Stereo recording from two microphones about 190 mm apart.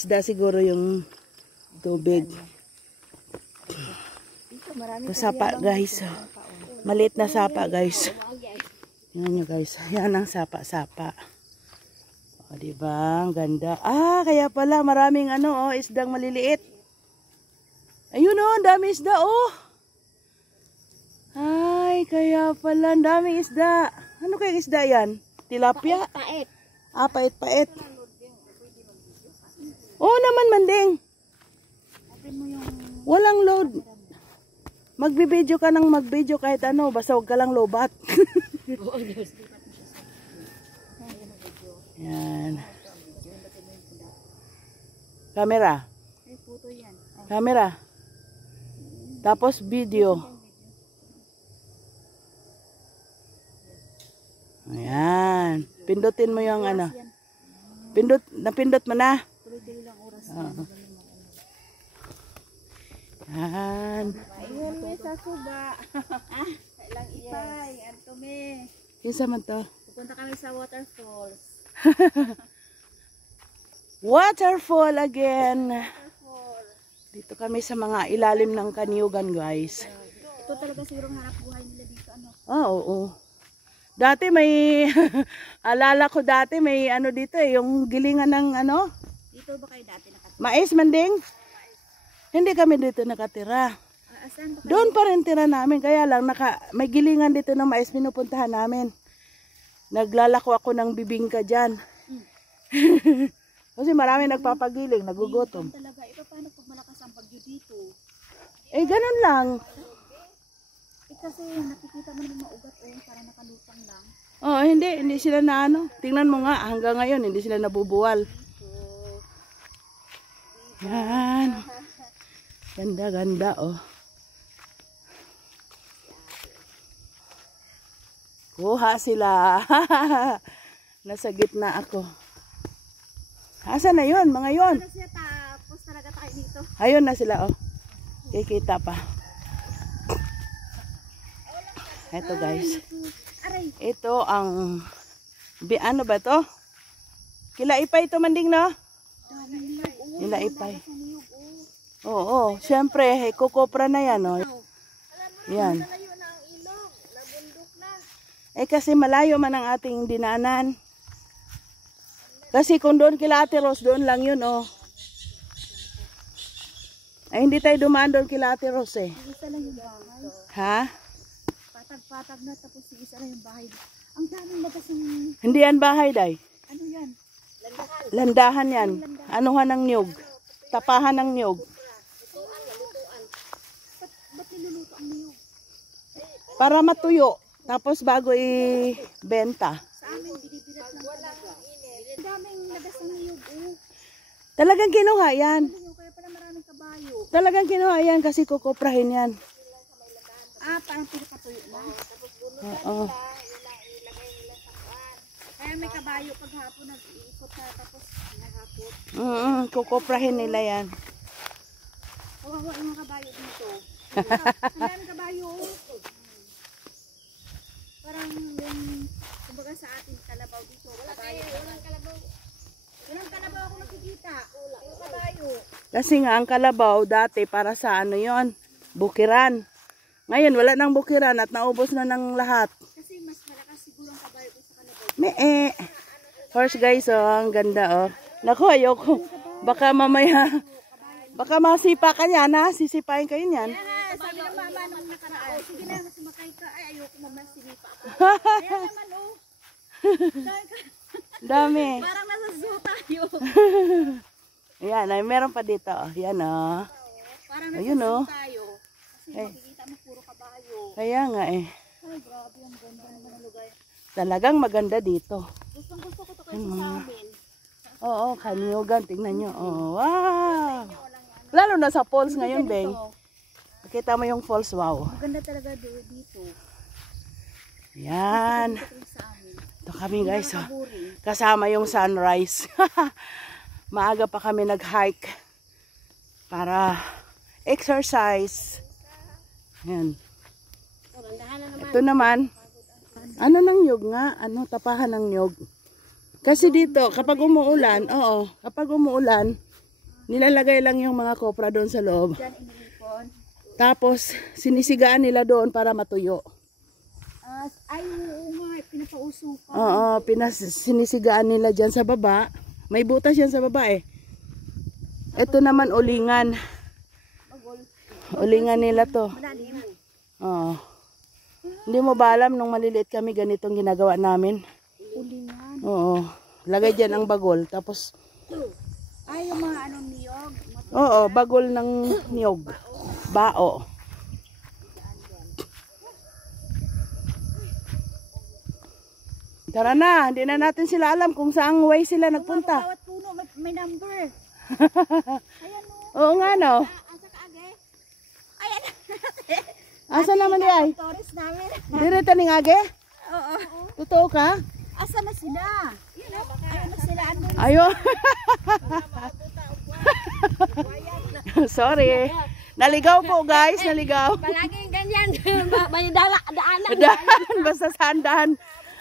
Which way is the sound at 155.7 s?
60° right (ahead or behind).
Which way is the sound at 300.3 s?
35° left (ahead or behind).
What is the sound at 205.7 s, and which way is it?
Speech, 45° right (ahead or behind).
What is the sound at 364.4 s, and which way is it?
Speech, 45° left (ahead or behind).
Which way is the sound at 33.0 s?
25° left (ahead or behind).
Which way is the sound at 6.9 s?
10° right (ahead or behind).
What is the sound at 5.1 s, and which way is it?
Speech, 15° left (ahead or behind).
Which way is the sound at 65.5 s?
40° right (ahead or behind).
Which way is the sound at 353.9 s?
25° left (ahead or behind).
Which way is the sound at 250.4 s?
65° right (ahead or behind).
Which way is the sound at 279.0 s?
25° right (ahead or behind).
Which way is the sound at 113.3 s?
45° left (ahead or behind).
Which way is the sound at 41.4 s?
25° right (ahead or behind).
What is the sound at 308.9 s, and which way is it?
Cricket, 65° left (ahead or behind).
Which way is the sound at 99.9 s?
Centre (ahead or behind).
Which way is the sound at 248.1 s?
Centre (ahead or behind).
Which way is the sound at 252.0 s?
65° right (ahead or behind).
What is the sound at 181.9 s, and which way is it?
Snake, 60° right (ahead or behind).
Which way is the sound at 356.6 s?
35° right (ahead or behind).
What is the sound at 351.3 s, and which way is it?
Speech, 50° right (ahead or behind).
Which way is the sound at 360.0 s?
5° right (ahead or behind).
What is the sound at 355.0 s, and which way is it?
Speech, 20° right (ahead or behind).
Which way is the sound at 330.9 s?
15° left (ahead or behind).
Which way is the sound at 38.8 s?
30° right (ahead or behind).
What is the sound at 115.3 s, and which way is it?
Speech, centre (ahead or behind).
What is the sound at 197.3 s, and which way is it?
Speech, 25° left (ahead or behind).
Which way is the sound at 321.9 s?
Centre (ahead or behind).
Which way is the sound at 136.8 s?
15° left (ahead or behind).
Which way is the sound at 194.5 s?
10° left (ahead or behind).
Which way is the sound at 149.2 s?
60° right (ahead or behind).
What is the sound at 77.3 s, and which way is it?
Speech, centre (ahead or behind).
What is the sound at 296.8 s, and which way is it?
Speech, 35° left (ahead or behind).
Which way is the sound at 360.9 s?
35° right (ahead or behind).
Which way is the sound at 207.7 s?
Centre (ahead or behind).